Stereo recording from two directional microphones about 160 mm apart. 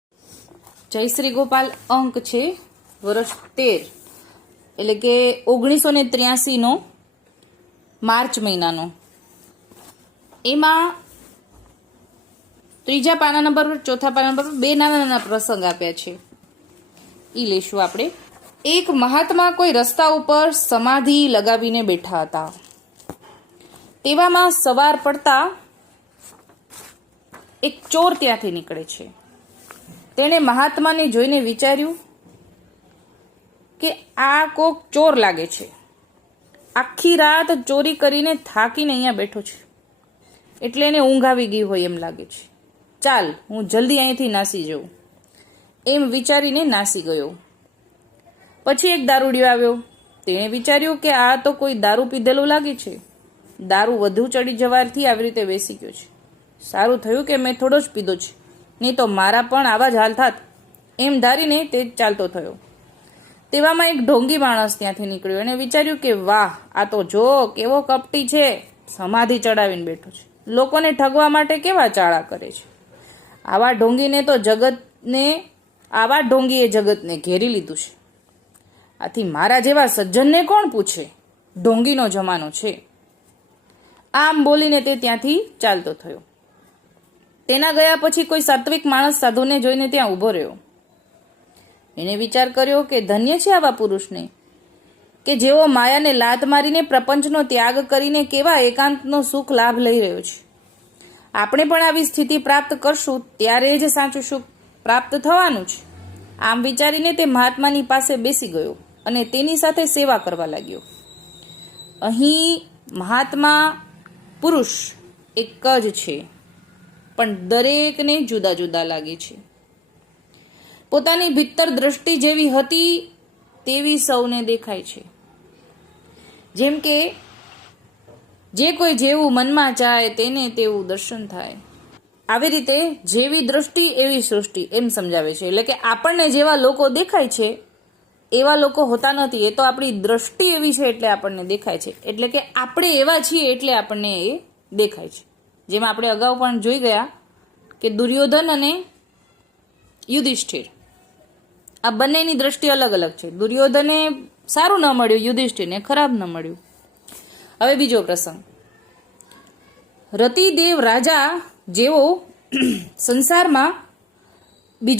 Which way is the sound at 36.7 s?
15° left (ahead or behind).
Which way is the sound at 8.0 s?
20° left (ahead or behind).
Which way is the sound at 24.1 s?
25° left (ahead or behind).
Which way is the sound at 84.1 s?
15° left (ahead or behind).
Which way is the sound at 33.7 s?
15° left (ahead or behind).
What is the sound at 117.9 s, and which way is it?
A woman's voice, 20° left (ahead or behind).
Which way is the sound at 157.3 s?
25° left (ahead or behind).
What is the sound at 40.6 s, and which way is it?
A woman's voice, 15° left (ahead or behind).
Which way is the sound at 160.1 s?
20° left (ahead or behind).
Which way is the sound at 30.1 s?
15° left (ahead or behind).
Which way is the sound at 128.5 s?
20° left (ahead or behind).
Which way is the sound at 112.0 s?
15° left (ahead or behind).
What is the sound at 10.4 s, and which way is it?
A woman's voice, 25° left (ahead or behind).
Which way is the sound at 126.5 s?
15° left (ahead or behind).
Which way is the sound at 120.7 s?
20° left (ahead or behind).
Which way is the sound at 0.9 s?
20° left (ahead or behind).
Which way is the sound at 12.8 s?
25° left (ahead or behind).